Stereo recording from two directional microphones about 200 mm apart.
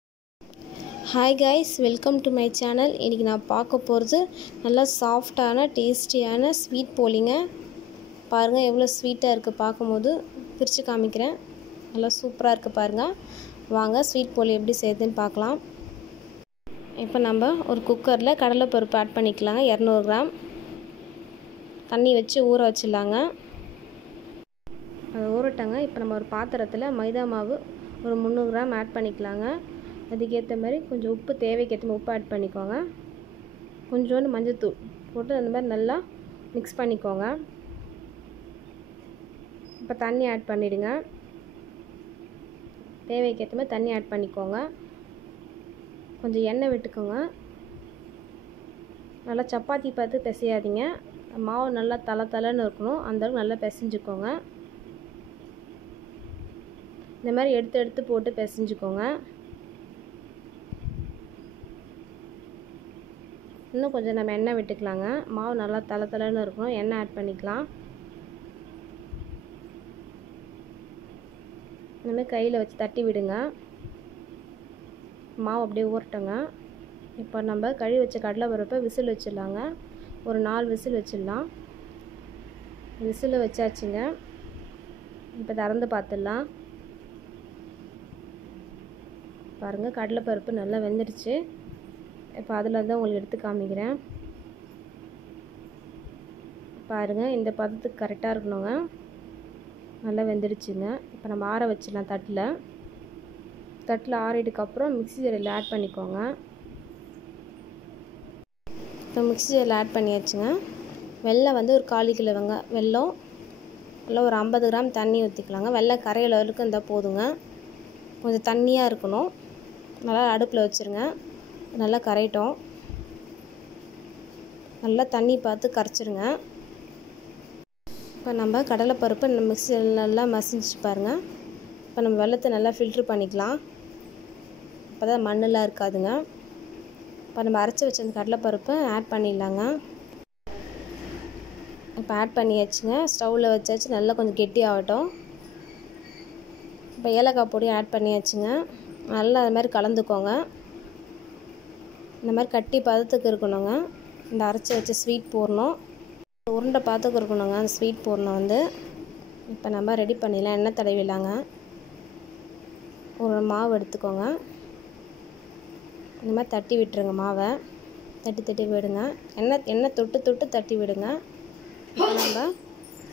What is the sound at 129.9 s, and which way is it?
A woman's voice, 15° left (ahead or behind).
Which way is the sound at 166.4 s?
15° left (ahead or behind).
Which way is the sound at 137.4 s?
15° left (ahead or behind).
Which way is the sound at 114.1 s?
15° left (ahead or behind).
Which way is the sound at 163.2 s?
10° left (ahead or behind).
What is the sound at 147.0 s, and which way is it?
A woman's voice, 15° left (ahead or behind).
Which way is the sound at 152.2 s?
15° left (ahead or behind).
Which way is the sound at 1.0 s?
25° left (ahead or behind).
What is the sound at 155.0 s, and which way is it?
A woman's voice, 10° left (ahead or behind).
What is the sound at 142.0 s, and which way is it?
A woman's voice, 15° left (ahead or behind).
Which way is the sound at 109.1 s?
15° left (ahead or behind).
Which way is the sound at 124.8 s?
15° left (ahead or behind).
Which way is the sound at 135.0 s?
15° left (ahead or behind).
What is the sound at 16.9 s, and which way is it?
A woman's voice, 15° left (ahead or behind).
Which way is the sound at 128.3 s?
15° left (ahead or behind).